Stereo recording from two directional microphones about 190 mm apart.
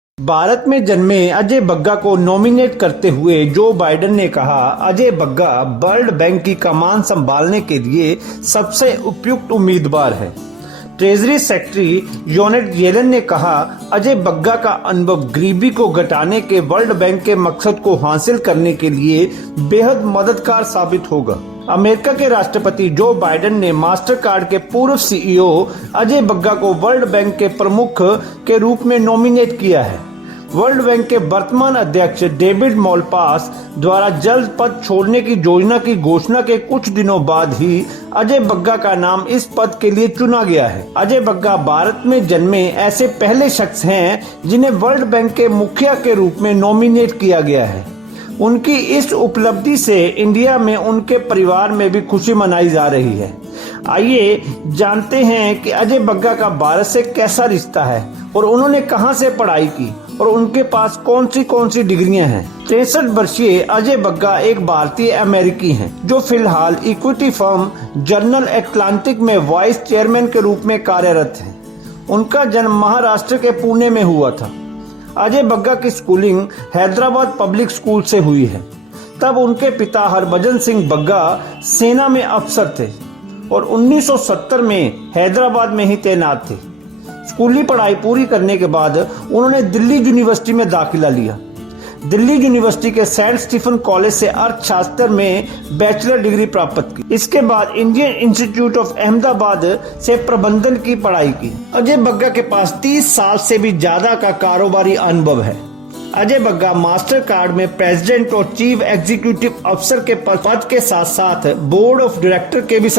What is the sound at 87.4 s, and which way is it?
Speech, 35° right (ahead or behind).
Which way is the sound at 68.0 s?
35° right (ahead or behind).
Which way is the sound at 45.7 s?
35° right (ahead or behind).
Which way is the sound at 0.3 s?
30° right (ahead or behind).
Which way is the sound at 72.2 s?
30° right (ahead or behind).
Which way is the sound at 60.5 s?
35° right (ahead or behind).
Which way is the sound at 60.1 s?
20° right (ahead or behind).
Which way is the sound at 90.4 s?
35° right (ahead or behind).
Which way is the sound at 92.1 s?
35° right (ahead or behind).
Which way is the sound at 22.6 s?
30° right (ahead or behind).